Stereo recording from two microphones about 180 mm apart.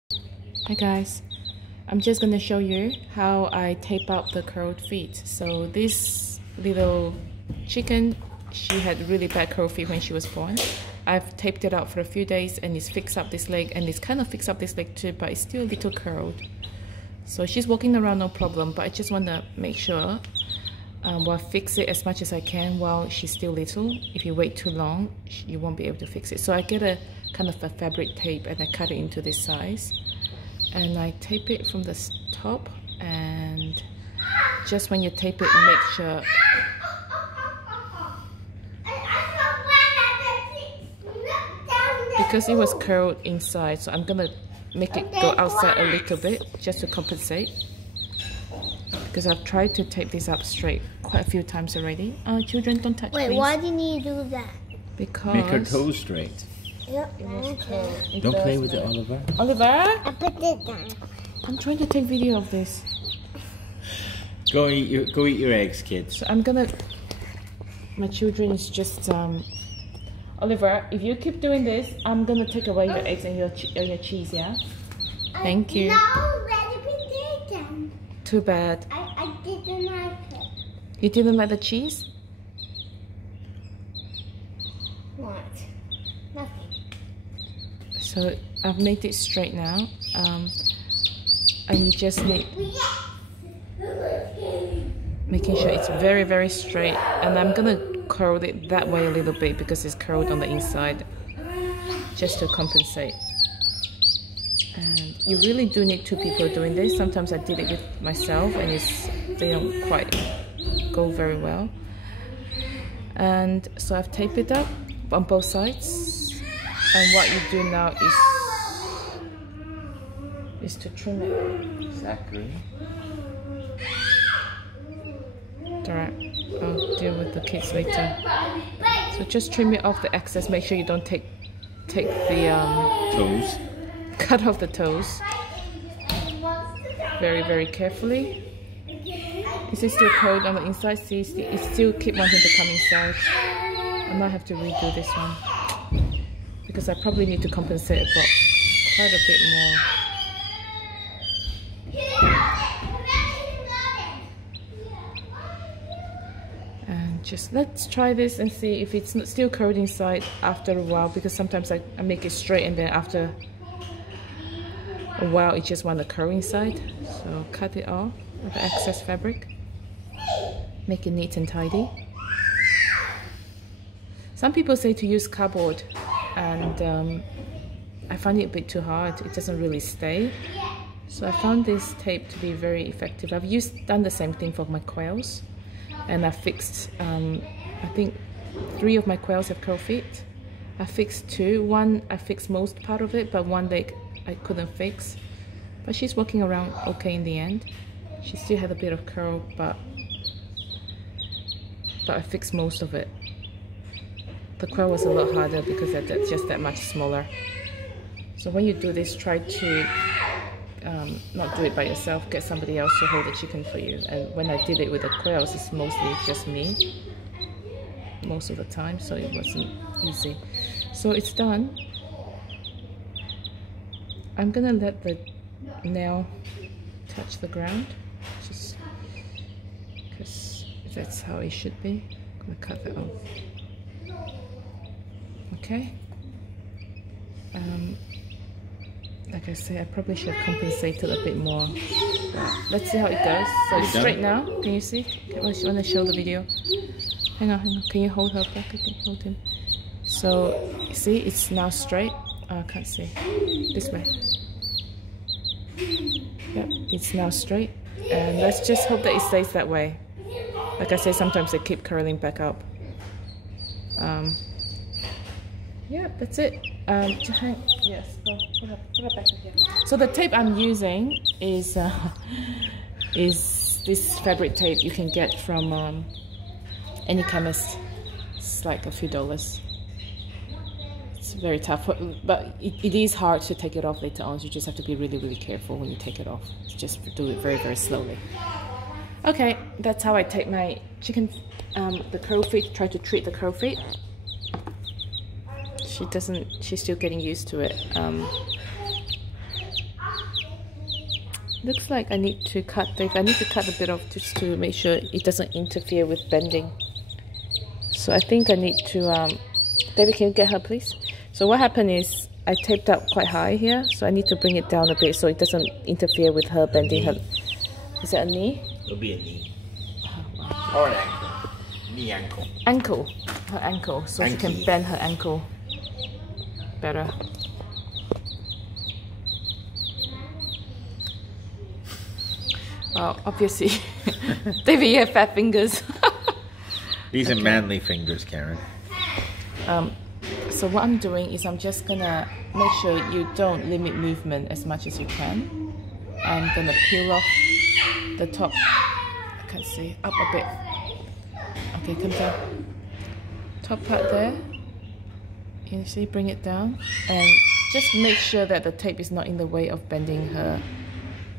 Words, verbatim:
Hi guys, I'm just gonna show you how I tape up the curled feet. So this little chicken, she had really bad curled feet when she was born. I've taped it up for a few days and it's fixed up this leg, and it's kind of fixed up this leg too, but it's still a little curled. So she's walking around no problem, but I just want to make sure um, well, fix it as much as I can while she's still little. If you wait too long, you won't be able to fix it. So I get a kind of a fabric tape and I cut it into this size. And I tape it from the top, and just when you tape it, make sure because it was curled inside, so I'm gonna make it go outside a little bit just to compensate, because I've tried to tape this up straight quite a few times already. Uh, children, don't touch. Wait, please. Why didn't you do that? Because make her toes straight. Yep, okay. Don't play with it, Oliver. Oliver? I put it down. I'm trying to take video of this. Go eat your go eat your eggs, kids. So I'm gonna. My children is just um. Oliver, if you keep doing this, I'm gonna take away your eggs and your uh, your cheese. Yeah. Thank you. No, let me take them. Too bad. I I didn't like it. You didn't like the cheese? What? Nothing. So I've made it straight now, um, and you just need making sure it's very very straight. And I'm gonna curl it that way a little bit because it's curled on the inside, just to compensate. And you really do need two people doing this. Sometimes I did it with myself, and it's they don't quite go very well. And so I've taped it up on both sides. And what you do now is is to trim it. Exactly. Alright, I'll deal with the kids later. So just trim it off the excess. Make sure you don't take take the um, toes. Cut off the toes. Very very carefully. Is it still curled on the inside? See, it still keep wanting to come inside. I might have to redo this one, because I probably need to compensate about quite a bit more. And just let's try this and see if it's not still curled inside after a while, because sometimes I, I make it straight and then after a while it just wants to curl inside. So cut it off with the excess fabric. Make it neat and tidy. Some people say to use cardboard, and um, I find it a bit too hard. It doesn't really stay. So I found this tape to be very effective. I've used done the same thing for my quails, and I fixed um, I think three of my quails have curled feet. I fixed two. One I fixed most part of it, but one leg I couldn't fix. But she's walking around okay in the end. She still had a bit of curl, but but I fixed most of it. The curl was a lot harder because it's just that much smaller. So when you do this, try to um, not do it by yourself. Get somebody else to hold the chicken for you. And when I did it with the quails, it's mostly just me most of the time, so it wasn't easy. So it's done. I'm gonna let the nail touch the ground, just because that's how it should be. I'm gonna cut that off. Okay. Um, like I say, I probably should have compensated a bit more. Let's see how it goes. So it's straight now. Can you see? I want to show the video. Hang on, hang on. Can you hold her back? Can you hold him? So, see, it's now straight. Oh, I can't see. This way. Yep, it's now straight. And let's just hope that it stays that way. Like I say, sometimes they keep curling back up. Um, yeah, that's it. Um, hang, yes, go, put it, put it back in here. So the tape I'm using is uh, is this fabric tape you can get from um, any chemist. It's like a few dollars. It's very tough, but it, it is hard to take it off later on. So you just have to be really, really careful when you take it off. Just do it very, very slowly. Okay, that's how I take my chicken, um, the curl feet. Try to treat the curl feet. She doesn't, she's still getting used to it. Um, looks like I need to cut the, I need to cut a bit off just to make sure it doesn't interfere with bending. So I think I need to, um, David, can you get her please? So what happened is I taped up quite high here, so I need to bring it down a bit so it doesn't interfere with her bending her. Is that a knee? It'll be a knee. Oh, wow. Or an ankle. Knee ankle. Ankle. Her ankle, so Anky. She can bend her ankle better. Well, obviously, David, you have fat fingers. These okay. are manly fingers, Karen. Um, so what I'm doing is I'm just gonna make sure you don't limit movement as much as you can. I'm gonna peel off the top. I can't see, up a bit. Okay, come down. Top part there. You see, bring it down and just make sure that the tape is not in the way of bending her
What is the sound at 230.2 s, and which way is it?
Speech, 55° right (ahead or behind).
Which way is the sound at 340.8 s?
25° right (ahead or behind).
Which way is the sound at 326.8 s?
5° left (ahead or behind).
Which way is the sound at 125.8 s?
60° right (ahead or behind).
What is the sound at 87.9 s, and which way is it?
Speech, 55° right (ahead or behind).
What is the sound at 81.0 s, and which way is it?
A woman's voice, 55° right (ahead or behind).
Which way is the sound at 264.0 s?
60° right (ahead or behind).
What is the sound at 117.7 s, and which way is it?
A woman's voice, 60° right (ahead or behind).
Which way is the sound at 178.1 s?
60° right (ahead or behind).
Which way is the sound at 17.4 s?
55° right (ahead or behind).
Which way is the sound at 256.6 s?
40° right (ahead or behind).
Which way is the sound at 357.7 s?
50° right (ahead or behind).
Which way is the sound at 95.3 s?
60° right (ahead or behind).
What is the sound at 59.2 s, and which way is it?
Speech, 45° right (ahead or behind).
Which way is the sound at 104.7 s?
75° right (ahead or behind).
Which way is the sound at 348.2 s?
45° right (ahead or behind).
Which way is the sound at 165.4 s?
60° right (ahead or behind).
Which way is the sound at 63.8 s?
40° left (ahead or behind).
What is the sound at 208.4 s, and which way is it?
Speech, 55° right (ahead or behind).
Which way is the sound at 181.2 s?
60° right (ahead or behind).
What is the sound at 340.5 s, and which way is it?
Music, 10° right (ahead or behind).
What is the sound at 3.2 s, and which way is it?
A woman's voice, 55° right (ahead or behind).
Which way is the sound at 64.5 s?
40° left (ahead or behind).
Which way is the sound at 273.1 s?
35° right (ahead or behind).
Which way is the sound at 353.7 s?
55° right (ahead or behind).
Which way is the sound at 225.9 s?
55° right (ahead or behind).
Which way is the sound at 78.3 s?
60° right (ahead or behind).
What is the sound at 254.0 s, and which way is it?
Bird, 5° left (ahead or behind).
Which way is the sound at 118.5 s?
60° right (ahead or behind).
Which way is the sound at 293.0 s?
20° right (ahead or behind).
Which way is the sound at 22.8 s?
60° right (ahead or behind).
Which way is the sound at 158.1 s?
60° right (ahead or behind).